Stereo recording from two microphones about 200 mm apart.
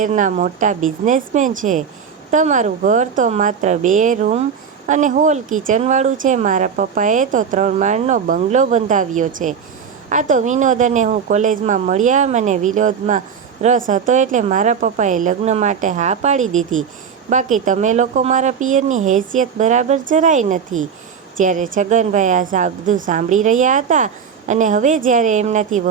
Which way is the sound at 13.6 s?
40° right (ahead or behind).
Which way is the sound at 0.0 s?
40° right (ahead or behind).